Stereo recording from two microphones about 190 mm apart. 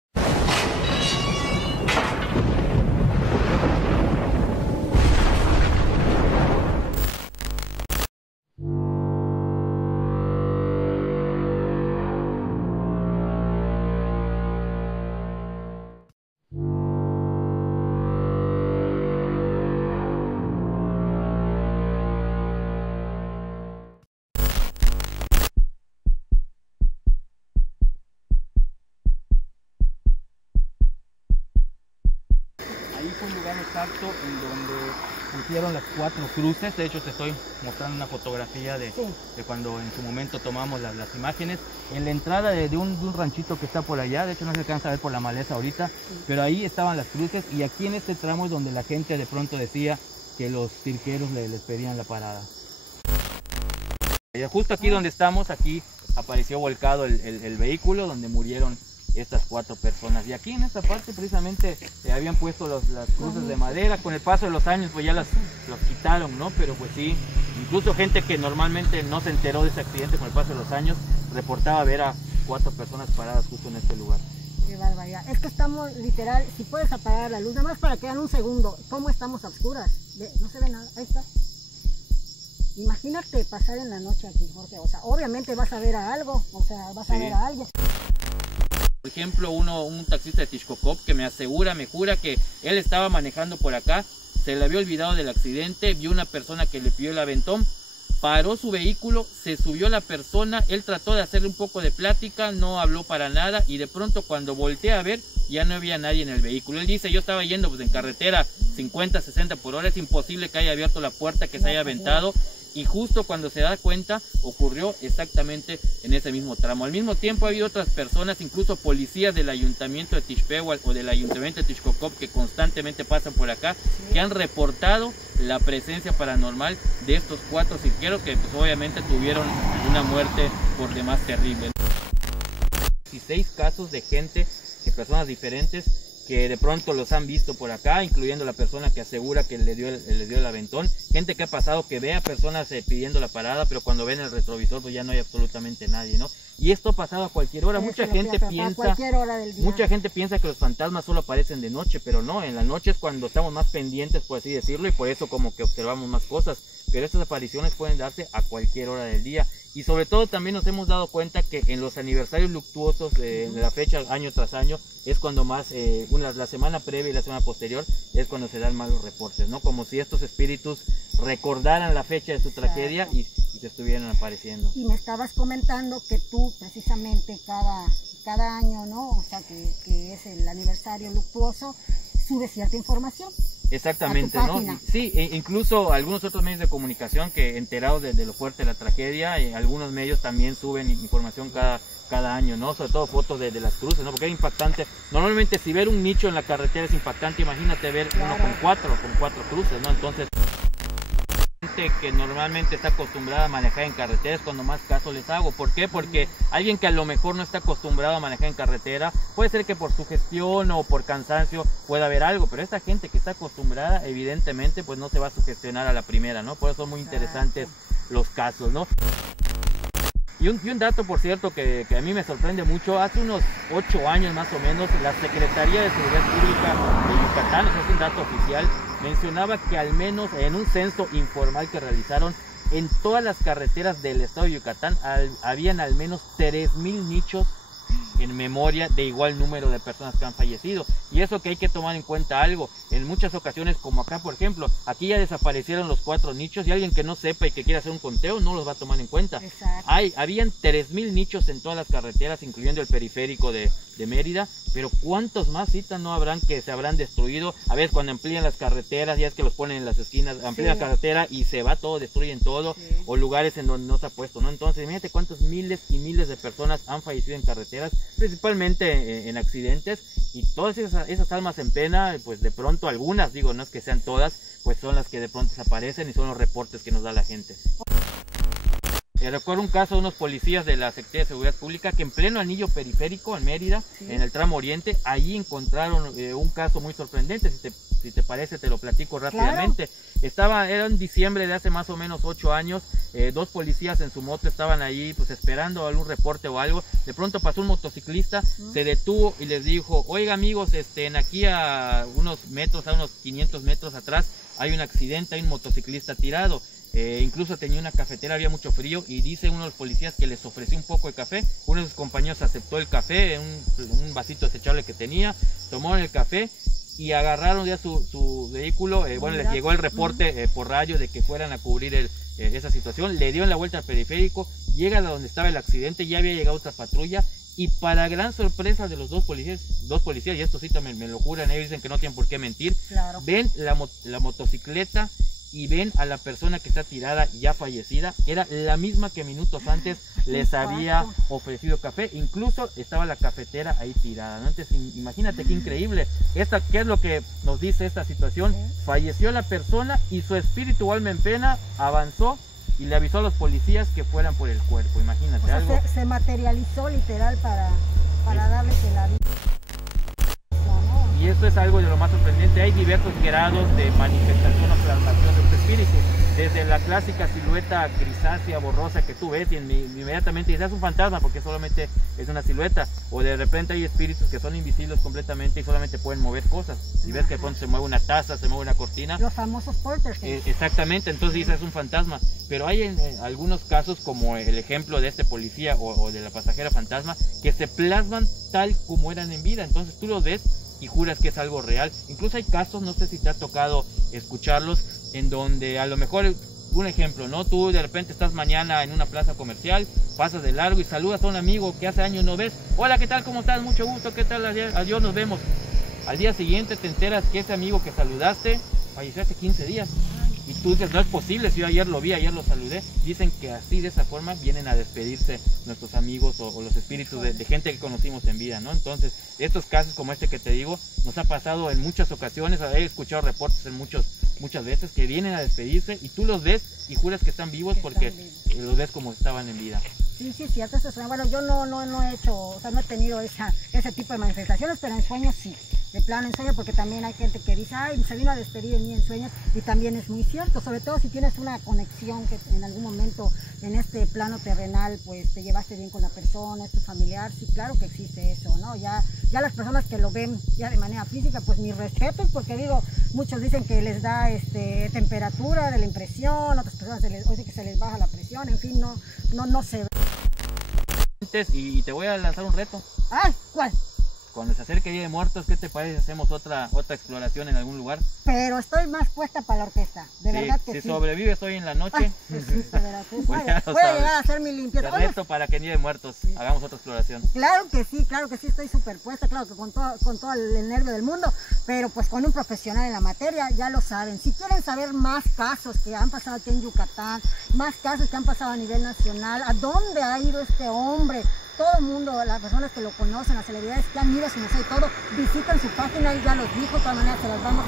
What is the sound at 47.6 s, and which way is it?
Cricket, 40° right (ahead or behind).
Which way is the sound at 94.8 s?
Centre (ahead or behind).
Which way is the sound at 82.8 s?
5° left (ahead or behind).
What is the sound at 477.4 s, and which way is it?
Speech, centre (ahead or behind).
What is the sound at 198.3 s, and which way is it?
Speech, 55° right (ahead or behind).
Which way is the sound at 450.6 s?
5° left (ahead or behind).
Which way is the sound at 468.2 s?
Centre (ahead or behind).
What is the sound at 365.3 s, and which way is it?
Speech, 50° right (ahead or behind).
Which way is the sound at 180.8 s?
Centre (ahead or behind).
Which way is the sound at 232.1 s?
10° right (ahead or behind).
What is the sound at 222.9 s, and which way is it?
Cricket, 10° right (ahead or behind).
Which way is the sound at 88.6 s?
Centre (ahead or behind).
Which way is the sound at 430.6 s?
Centre (ahead or behind).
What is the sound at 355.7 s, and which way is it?
Speech, centre (ahead or behind).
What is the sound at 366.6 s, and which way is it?
Speech, 15° right (ahead or behind).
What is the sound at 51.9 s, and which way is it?
Cricket, 35° right (ahead or behind).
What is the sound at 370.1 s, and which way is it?
Speech, 10° right (ahead or behind).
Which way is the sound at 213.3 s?
10° right (ahead or behind).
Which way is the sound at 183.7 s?
10° right (ahead or behind).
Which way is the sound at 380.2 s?
10° right (ahead or behind).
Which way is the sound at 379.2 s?
Centre (ahead or behind).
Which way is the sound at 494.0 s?
60° right (ahead or behind).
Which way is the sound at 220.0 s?
5° right (ahead or behind).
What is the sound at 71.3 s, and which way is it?
Speech, 15° right (ahead or behind).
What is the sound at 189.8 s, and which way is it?
Speech, 10° right (ahead or behind).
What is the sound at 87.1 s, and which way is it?
Speech, 5° right (ahead or behind).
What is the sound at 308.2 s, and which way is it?
Speech, 10° right (ahead or behind).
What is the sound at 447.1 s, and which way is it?
Speech, 5° left (ahead or behind).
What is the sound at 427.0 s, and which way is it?
Speech, 15° right (ahead or behind).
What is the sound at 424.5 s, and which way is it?
Speech, 15° right (ahead or behind).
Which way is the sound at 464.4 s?
5° right (ahead or behind).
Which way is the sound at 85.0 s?
Centre (ahead or behind).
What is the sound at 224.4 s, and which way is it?
Speech, 60° right (ahead or behind).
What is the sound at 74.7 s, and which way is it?
Speech, centre (ahead or behind).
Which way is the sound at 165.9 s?
15° right (ahead or behind).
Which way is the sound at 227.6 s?
50° left (ahead or behind).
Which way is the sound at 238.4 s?
10° right (ahead or behind).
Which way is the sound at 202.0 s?
10° right (ahead or behind).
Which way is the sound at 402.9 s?
10° right (ahead or behind).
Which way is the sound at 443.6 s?
Centre (ahead or behind).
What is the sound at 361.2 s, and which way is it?
Speech, 10° right (ahead or behind).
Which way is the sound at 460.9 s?
Centre (ahead or behind).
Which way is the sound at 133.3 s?
15° right (ahead or behind).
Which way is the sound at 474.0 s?
Centre (ahead or behind).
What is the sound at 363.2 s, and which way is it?
Speech, 10° right (ahead or behind).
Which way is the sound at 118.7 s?
Centre (ahead or behind).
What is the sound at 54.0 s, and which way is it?
Speech, centre (ahead or behind).